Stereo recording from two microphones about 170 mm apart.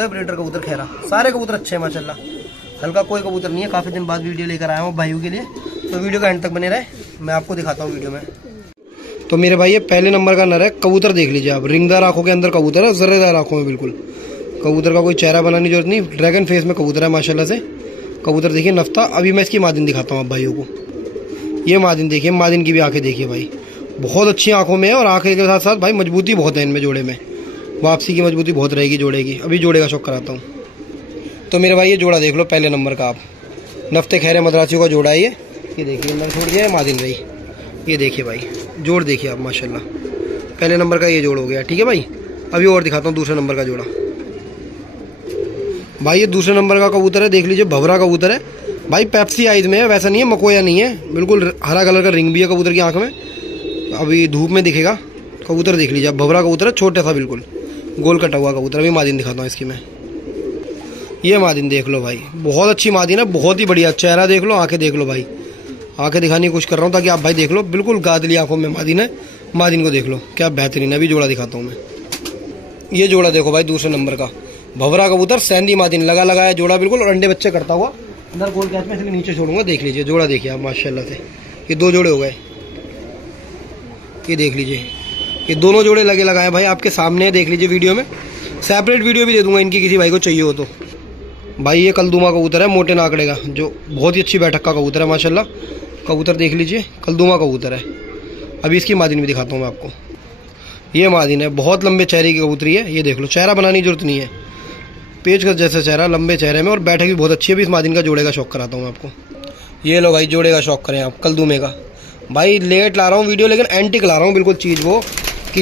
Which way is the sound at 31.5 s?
60° left (ahead or behind).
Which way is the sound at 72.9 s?
55° left (ahead or behind).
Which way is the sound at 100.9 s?
50° left (ahead or behind).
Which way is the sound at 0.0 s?
15° left (ahead or behind).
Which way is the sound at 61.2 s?
50° left (ahead or behind).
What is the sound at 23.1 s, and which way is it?
Speech, 50° left (ahead or behind).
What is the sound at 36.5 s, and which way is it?
Speech, 70° left (ahead or behind).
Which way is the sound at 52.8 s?
25° left (ahead or behind).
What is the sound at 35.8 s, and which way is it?
Speech, 90° left.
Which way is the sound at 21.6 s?
50° left (ahead or behind).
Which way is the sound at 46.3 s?
40° left (ahead or behind).